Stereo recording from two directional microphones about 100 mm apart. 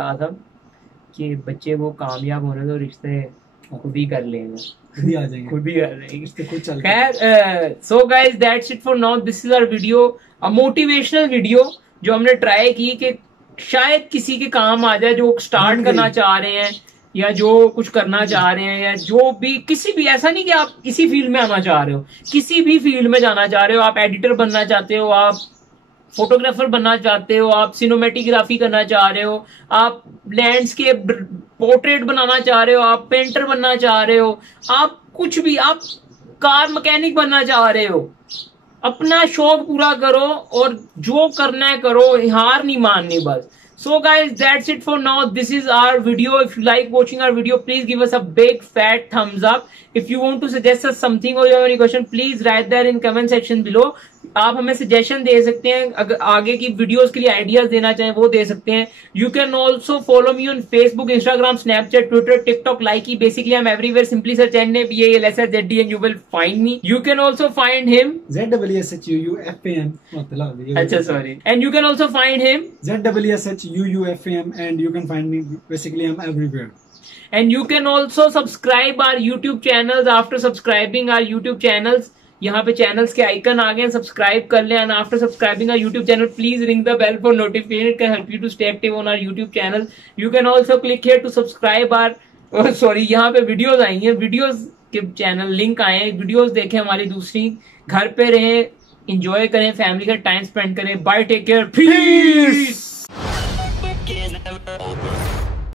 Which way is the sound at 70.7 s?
20° right (ahead or behind).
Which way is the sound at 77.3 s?
15° right (ahead or behind).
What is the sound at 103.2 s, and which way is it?
Music, centre (ahead or behind).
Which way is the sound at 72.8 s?
25° left (ahead or behind).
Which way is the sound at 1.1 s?
10° right (ahead or behind).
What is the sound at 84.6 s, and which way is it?
Speech, 15° right (ahead or behind).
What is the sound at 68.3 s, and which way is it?
Speech, 20° left (ahead or behind).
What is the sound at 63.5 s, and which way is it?
Speech, 20° right (ahead or behind).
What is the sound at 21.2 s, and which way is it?
Speech, 10° right (ahead or behind).